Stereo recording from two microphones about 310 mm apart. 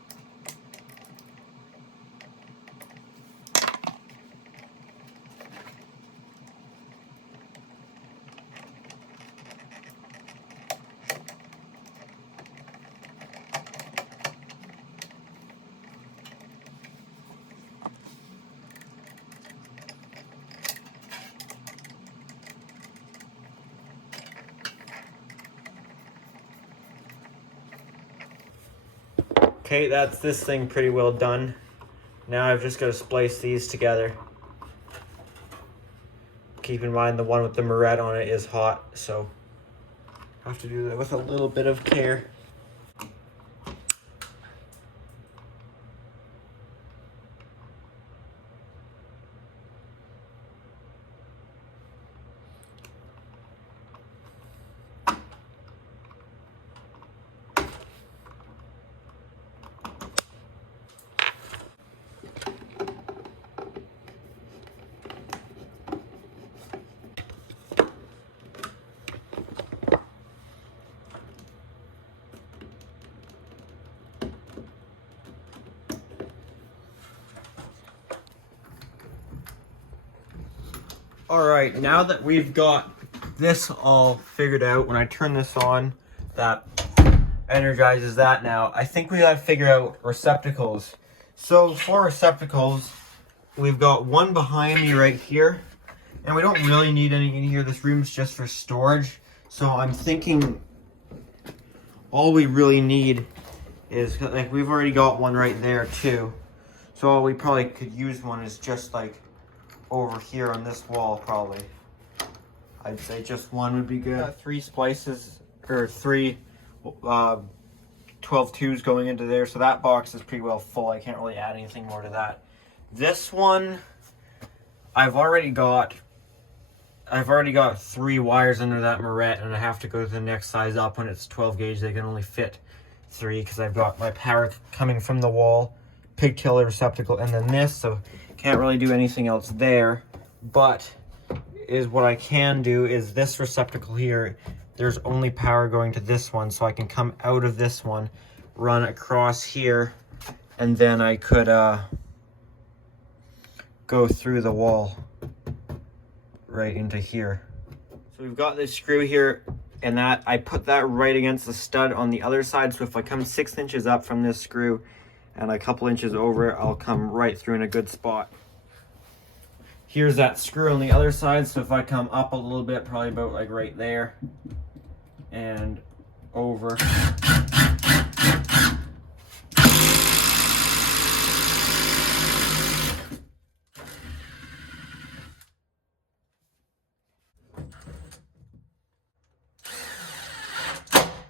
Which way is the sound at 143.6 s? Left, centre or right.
Centre.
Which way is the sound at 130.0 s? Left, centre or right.
Centre.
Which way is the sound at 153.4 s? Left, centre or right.
Centre.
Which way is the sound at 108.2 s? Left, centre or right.
Centre.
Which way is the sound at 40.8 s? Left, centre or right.
Centre.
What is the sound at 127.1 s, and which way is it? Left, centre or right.
Speech, centre.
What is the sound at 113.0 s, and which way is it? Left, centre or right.
Speech, centre.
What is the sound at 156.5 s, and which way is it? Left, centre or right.
Speech, centre.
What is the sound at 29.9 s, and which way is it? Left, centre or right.
Speech, centre.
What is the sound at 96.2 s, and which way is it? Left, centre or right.
Speech, left.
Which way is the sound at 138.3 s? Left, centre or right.
Centre.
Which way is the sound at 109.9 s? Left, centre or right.
Centre.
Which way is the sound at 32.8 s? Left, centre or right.
Centre.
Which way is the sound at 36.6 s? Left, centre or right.
Centre.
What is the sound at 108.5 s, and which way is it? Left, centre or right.
Speech, centre.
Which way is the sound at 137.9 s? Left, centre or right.
Right.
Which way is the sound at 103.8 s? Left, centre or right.
Centre.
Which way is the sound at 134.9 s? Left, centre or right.
Right.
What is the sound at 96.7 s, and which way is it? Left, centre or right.
Speech, left.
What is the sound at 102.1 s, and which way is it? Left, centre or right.
Speech, centre.